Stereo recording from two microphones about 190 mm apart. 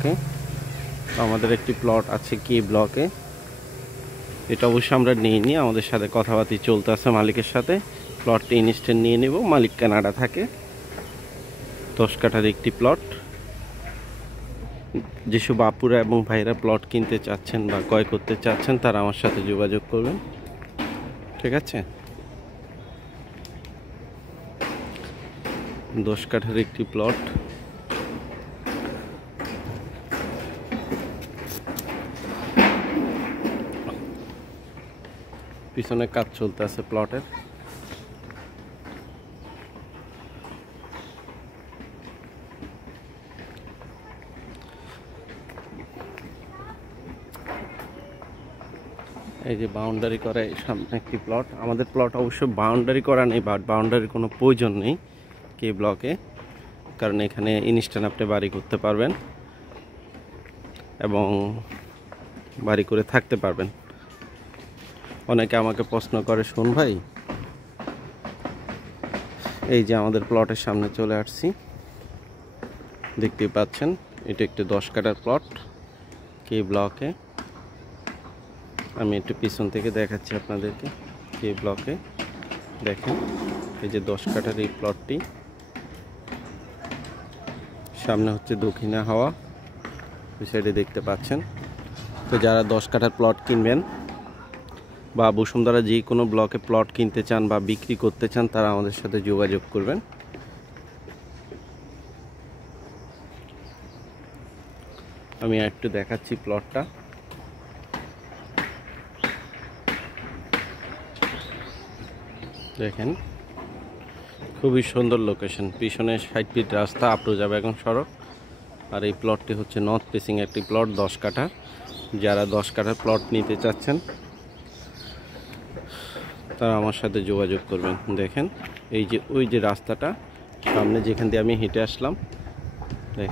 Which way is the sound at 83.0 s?
20° left (ahead or behind).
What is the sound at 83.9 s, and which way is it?
Speech, centre (ahead or behind).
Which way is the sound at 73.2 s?
5° left (ahead or behind).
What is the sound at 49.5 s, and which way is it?
Speech, centre (ahead or behind).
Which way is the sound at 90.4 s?
15° left (ahead or behind).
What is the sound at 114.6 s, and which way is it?
Speech, centre (ahead or behind).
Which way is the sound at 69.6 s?
10° left (ahead or behind).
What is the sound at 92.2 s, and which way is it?
Speech, 20° left (ahead or behind).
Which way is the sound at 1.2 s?
5° left (ahead or behind).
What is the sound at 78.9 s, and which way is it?
Speech, 5° left (ahead or behind).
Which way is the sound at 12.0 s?
5° right (ahead or behind).